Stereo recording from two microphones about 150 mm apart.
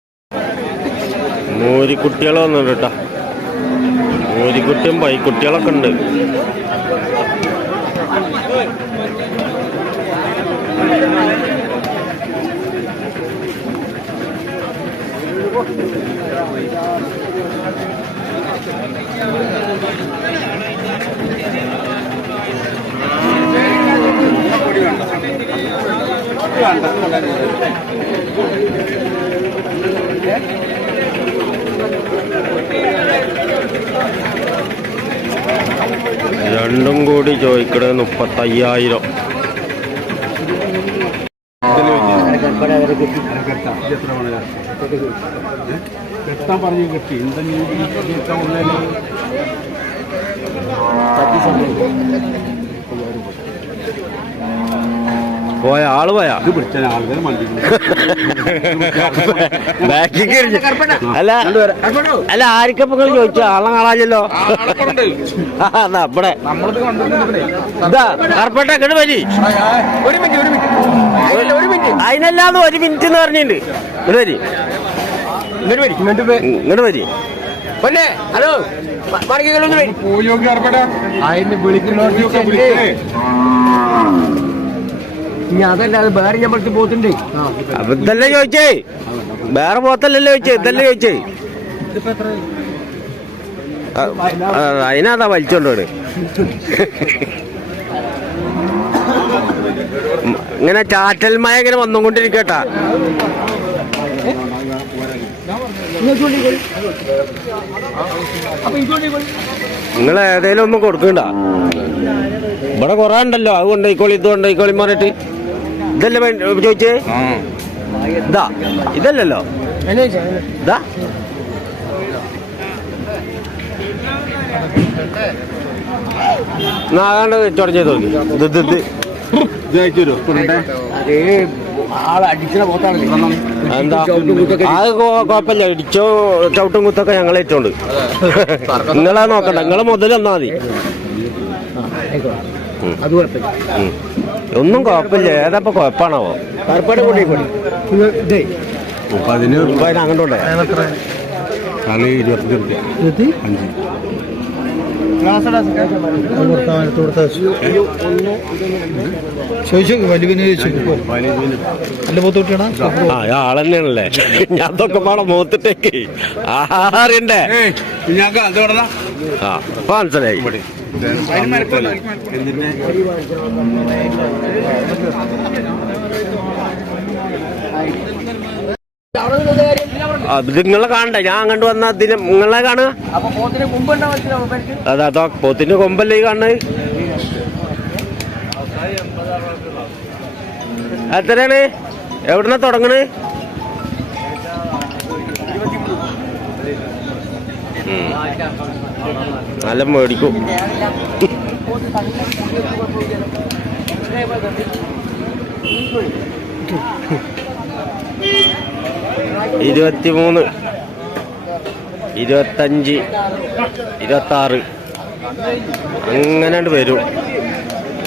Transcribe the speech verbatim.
മൂരിക്കുട്ടികൾ വന്നിട്ടുണ്ട് കേട്ടോ. മൂരിക്കുട്ടിയും പൈക്കുട്ടികളൊക്കെ ഉണ്ട്. രണ്ടും കൂടി ചോദിക്കണത് മുപ്പത്തയ്യായിരം. പറഞ്ഞു കിട്ടി പോയ ആള് പോയാ അല്ല അല്ല ആർക്കപ്പോ നിങ്ങൾ ചോദിച്ചോ? ആളെ കാണാഞ്ഞല്ലോ. ഇവിടെ ഇതാ കറുപ്പട്ട കേട്ട് പറ്റി അതിനല്ലാതെ ഒരു മിനിറ്റ് എന്ന് പറഞ്ഞിട്ടുണ്ട്. ഇങ്ങോട്ട് വരി ഇങ്ങോട്ട് വരി പൊന്നെ. ഹലോ ഇനി അതല്ലാതെ വേറെ ഞമ്മൾക്ക് പോത്തുണ്ട്. അപ്പൊ ഇതല്ലേ ചോദിച്ചേ? വേറെ പോത്തല്ലല്ലോ ചോദിച്ചേ, ഇതല്ലേ ചോദിച്ചേ? അതിനതാ വലിച്ചോണ്ടോട്. ഇങ്ങനെ ചാറ്റൽ മഴ ഇങ്ങനെ വന്നുകൊണ്ടിരിക്കട്ടാ. നിങ്ങൾ ഏതേലും ഒന്നും കൊടുക്കണ്ട. ഇവിടെ കൊറേ ഉണ്ടല്ലോ. അത് കൊണ്ടോയിക്കോളി ഇത് കൊണ്ടോയിക്കോളി പറഞ്ഞിട്ട് ഇതല്ലേ ചോദിച്ചേ? ഇതാ ഇതല്ലല്ലോ. ഇതാ നാകാണ്ട് ചൊടഞ്ഞേ തോന്നി. എന്താ അത് കുഴപ്പമില്ല. ഇടിച്ചോ ചവിട്ടും കുത്തൊക്കെ ഞങ്ങൾ ഏറ്റോണ്ട്. നിങ്ങളാ നോക്കണ്ട. നിങ്ങളെ മുതൽ വന്നാ മതി. ഒന്നും കുഴപ്പമില്ല. ഏതാപ്പോ കുഴപ്പമാണാവോ? അങ്ങോട്ടേ ആളെന്നെയാണല്ലേ. ഞാൻ അതൊക്കെ പാടെ മൂത്തിട്ടേക്ക് ആറിയണ്ടേ. ആ അപ്പൊ മനസ്സിലായി. അത് നിങ്ങളെ കാണണ്ടേ? ഞാൻ അങ്ങോട്ട് വന്ന അതിന് നിങ്ങളെ കാണുക. അതാ അതോ പോത്തിന്റെ കൊമ്പല്ലേ ഈ കാണുന്നത്? എത്രയാണ്? എവിടുന്നാ തുടങ്ങണ്? നല്ല മേടിക്കും. ഇരുപത്തിമൂന്ന്, ഇരുപത്തഞ്ച്, ഇരുപത്തി ആറ് അങ്ങനെ വരും.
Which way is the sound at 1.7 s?
15° left (ahead or behind).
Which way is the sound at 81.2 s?
5° right (ahead or behind).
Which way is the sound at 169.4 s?
35° left (ahead or behind).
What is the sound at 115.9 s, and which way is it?
Speech, 20° left (ahead or behind).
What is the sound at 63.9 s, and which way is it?
Speech, 20° left (ahead or behind).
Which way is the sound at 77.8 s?
30° left (ahead or behind).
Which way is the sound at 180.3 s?
10° left (ahead or behind).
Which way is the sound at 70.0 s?
30° left (ahead or behind).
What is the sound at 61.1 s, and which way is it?
A man's voice, 5° right (ahead or behind).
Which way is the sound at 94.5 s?
10° left (ahead or behind).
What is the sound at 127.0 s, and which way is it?
A man's voice, 35° left (ahead or behind).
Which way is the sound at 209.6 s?
15° left (ahead or behind).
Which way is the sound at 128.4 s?
25° left (ahead or behind).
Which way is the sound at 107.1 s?
70° left (ahead or behind).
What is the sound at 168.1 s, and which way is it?
Speech, 85° left.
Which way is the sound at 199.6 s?
20° left (ahead or behind).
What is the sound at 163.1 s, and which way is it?
Speech, 45° left (ahead or behind).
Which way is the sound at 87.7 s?
15° left (ahead or behind).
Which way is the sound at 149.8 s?
60° left (ahead or behind).